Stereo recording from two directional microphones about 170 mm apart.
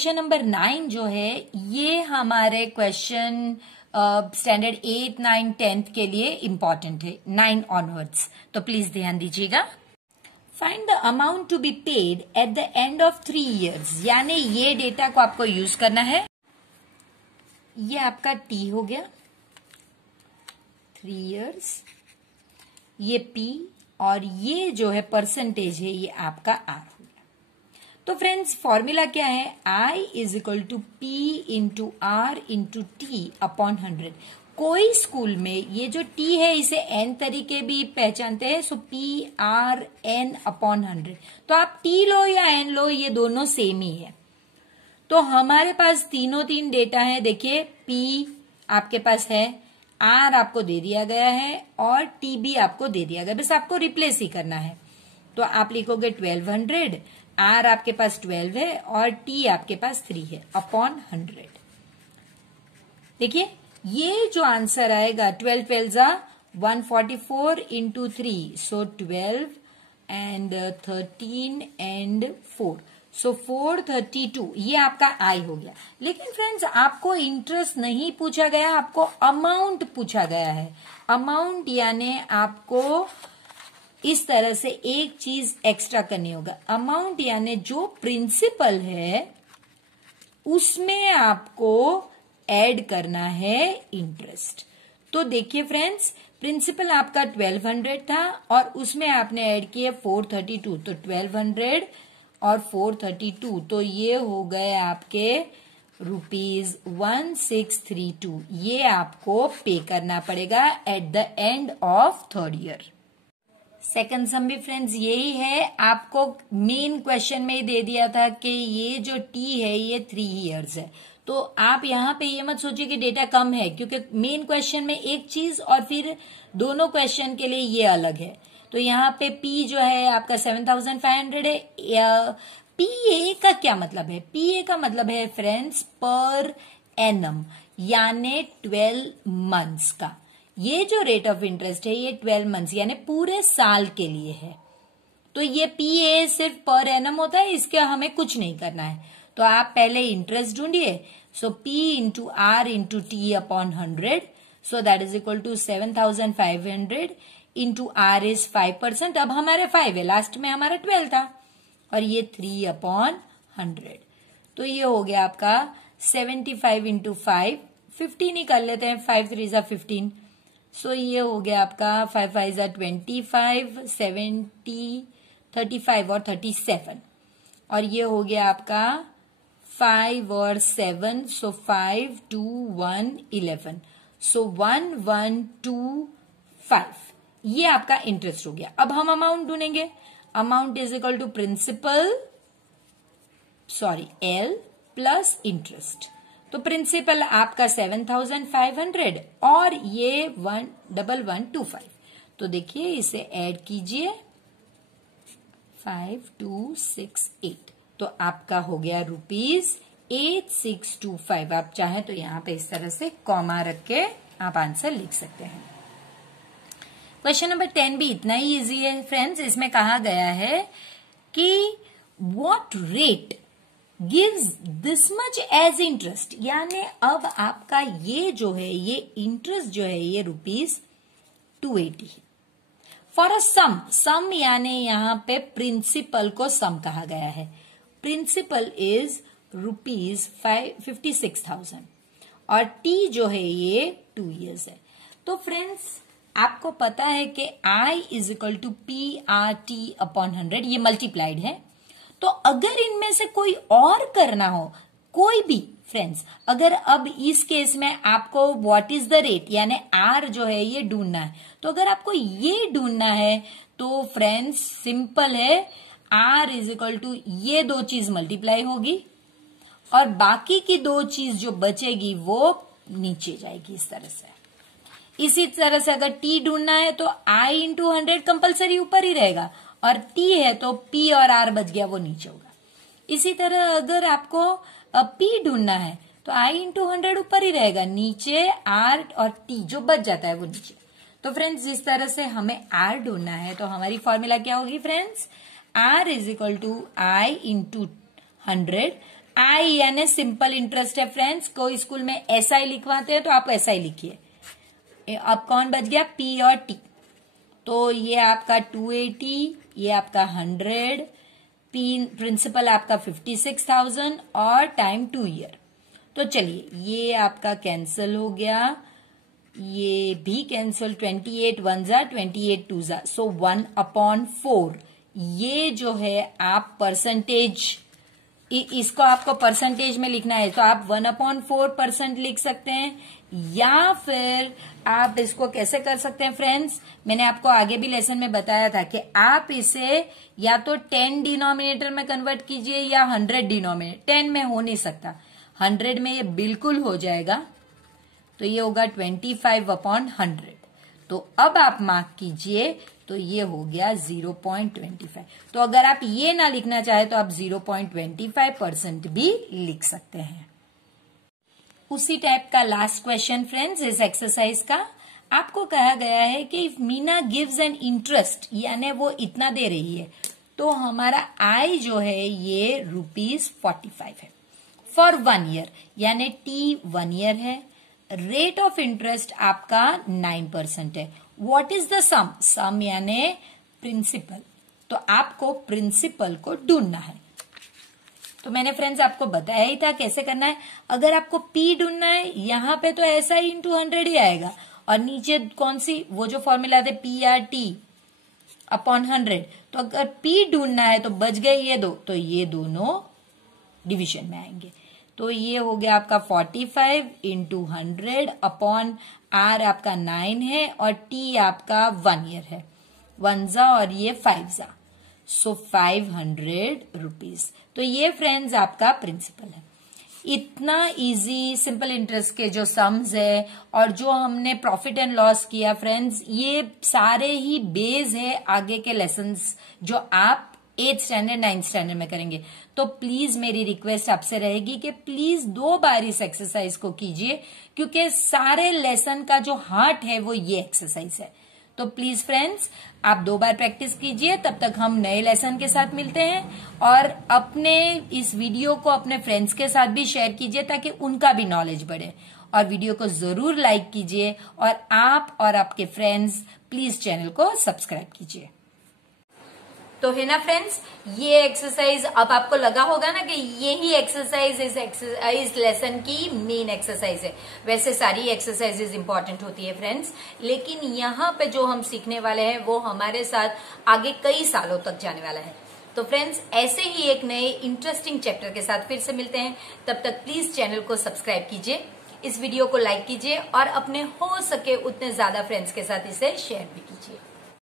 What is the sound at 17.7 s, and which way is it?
A woman's voice, 40° left (ahead or behind).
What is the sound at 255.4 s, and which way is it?
A woman's voice, 35° left (ahead or behind).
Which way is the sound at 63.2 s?
35° left (ahead or behind).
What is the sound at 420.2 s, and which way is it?
A woman's voice, 35° left (ahead or behind).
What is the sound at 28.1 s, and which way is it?
A woman's voice, 35° left (ahead or behind).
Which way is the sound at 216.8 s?
25° left (ahead or behind).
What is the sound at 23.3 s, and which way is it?
A woman's voice, 40° left (ahead or behind).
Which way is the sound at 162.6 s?
40° left (ahead or behind).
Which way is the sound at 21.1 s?
45° left (ahead or behind).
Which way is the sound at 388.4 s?
30° left (ahead or behind).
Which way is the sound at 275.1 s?
30° left (ahead or behind).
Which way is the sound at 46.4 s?
35° left (ahead or behind).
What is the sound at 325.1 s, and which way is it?
A woman's voice, 35° left (ahead or behind).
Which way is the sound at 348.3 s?
30° left (ahead or behind).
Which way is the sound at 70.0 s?
35° left (ahead or behind).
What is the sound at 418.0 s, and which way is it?
A woman's voice, 35° left (ahead or behind).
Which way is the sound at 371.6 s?
45° left (ahead or behind).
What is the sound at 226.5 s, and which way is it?
A woman's voice, 50° left (ahead or behind).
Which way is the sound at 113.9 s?
40° left (ahead or behind).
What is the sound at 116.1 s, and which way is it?
Speech, 40° left (ahead or behind).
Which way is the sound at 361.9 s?
30° left (ahead or behind).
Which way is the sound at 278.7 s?
35° left (ahead or behind).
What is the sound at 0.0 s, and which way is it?
A woman's voice, 35° left (ahead or behind).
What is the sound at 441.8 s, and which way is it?
A woman's voice, 30° left (ahead or behind).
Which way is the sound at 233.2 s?
35° left (ahead or behind).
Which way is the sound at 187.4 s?
35° left (ahead or behind).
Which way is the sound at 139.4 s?
35° left (ahead or behind).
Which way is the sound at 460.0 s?
Centre (ahead or behind).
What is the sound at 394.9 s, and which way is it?
A woman's voice, 40° left (ahead or behind).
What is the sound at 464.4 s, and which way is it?
A woman's voice, centre (ahead or behind).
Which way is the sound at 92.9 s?
35° left (ahead or behind).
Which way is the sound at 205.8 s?
35° left (ahead or behind).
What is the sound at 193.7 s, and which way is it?
A woman's voice, 35° left (ahead or behind).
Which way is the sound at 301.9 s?
30° left (ahead or behind).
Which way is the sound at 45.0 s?
40° left (ahead or behind).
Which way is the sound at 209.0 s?
35° left (ahead or behind).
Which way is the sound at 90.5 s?
35° left (ahead or behind).